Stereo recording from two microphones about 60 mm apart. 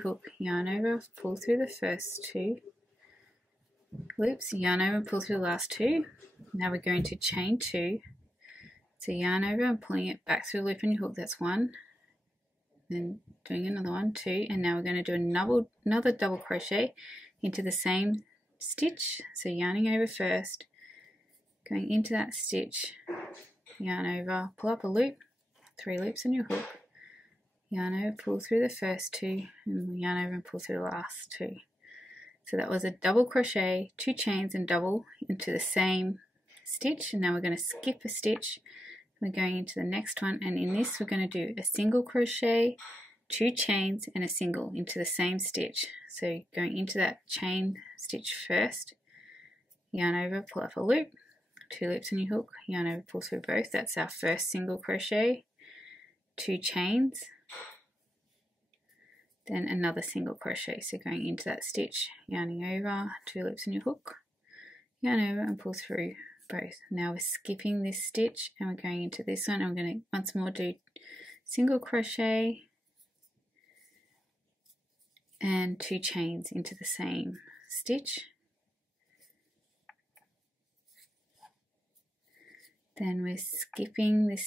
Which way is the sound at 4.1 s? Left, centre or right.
Centre.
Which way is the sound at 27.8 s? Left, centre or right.
Centre.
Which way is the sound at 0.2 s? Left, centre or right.
Centre.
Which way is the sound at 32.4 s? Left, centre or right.
Centre.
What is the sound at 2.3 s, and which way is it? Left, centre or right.
Speech, centre.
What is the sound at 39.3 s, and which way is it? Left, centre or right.
Speech, centre.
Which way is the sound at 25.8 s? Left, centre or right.
Centre.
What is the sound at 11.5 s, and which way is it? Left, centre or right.
Speech, right.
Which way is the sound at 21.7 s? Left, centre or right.
Centre.